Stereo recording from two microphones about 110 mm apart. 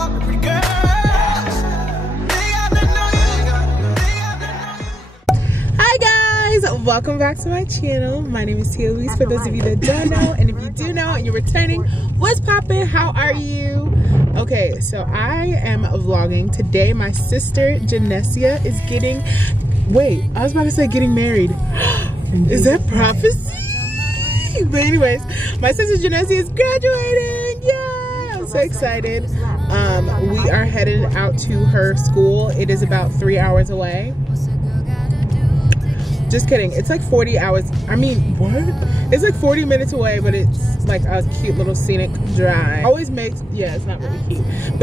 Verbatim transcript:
Welcome back to my channel. My name is Tia Louise, for those of you that don't know, and if you do know and you're returning, what's poppin'? How are you? Okay, so I am vlogging today. My sister Janessia is getting, wait, I was about to say getting married. Is that prophecy? But anyways, my sister Janessia is graduating. Yeah, I'm so excited. Um, we are headed out to her school. It is about three hours away. Just kidding, it's like forty hours. I mean, what? It's like forty minutes away, but it's like a cute little scenic drive. Always makes, yeah, it's not really cute. But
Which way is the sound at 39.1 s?
15° left (ahead or behind).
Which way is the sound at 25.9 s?
15° left (ahead or behind).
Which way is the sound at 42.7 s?
15° left (ahead or behind).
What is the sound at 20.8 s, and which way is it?
Speech, 20° left (ahead or behind).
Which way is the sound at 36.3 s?
15° left (ahead or behind).